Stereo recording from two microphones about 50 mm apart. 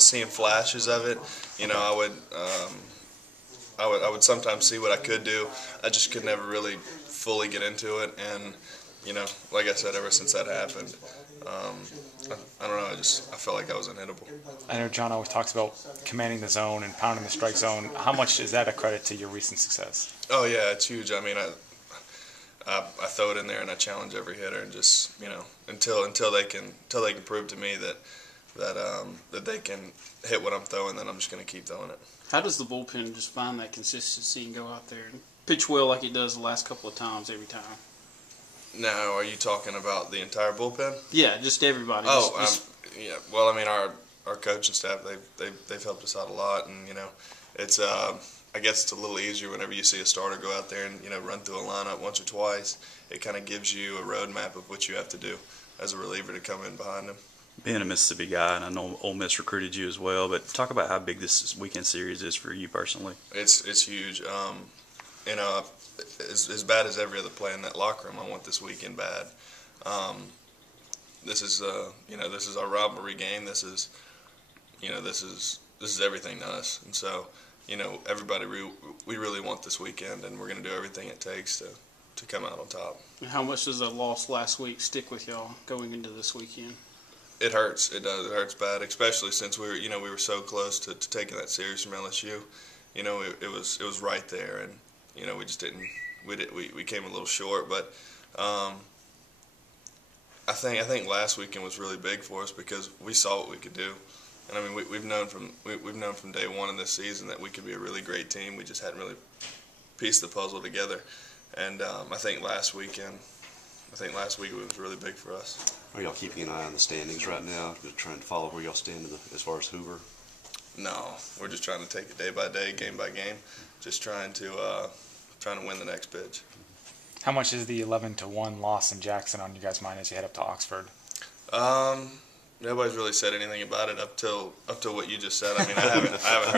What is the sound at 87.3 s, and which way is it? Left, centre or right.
Speech, centre.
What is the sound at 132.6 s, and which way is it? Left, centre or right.
A man's voice, centre.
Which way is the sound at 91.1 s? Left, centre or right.
Centre.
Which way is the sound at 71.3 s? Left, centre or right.
Centre.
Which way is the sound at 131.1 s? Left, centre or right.
Centre.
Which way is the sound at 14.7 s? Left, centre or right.
Right.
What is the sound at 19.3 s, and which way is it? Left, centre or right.
Speech, right.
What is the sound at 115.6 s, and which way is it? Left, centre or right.
Speech, left.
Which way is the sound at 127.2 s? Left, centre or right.
Right.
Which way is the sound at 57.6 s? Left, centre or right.
Centre.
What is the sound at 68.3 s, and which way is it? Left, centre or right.
Speech, centre.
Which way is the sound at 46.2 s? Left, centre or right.
Centre.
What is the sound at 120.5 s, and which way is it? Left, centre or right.
A man's voice, centre.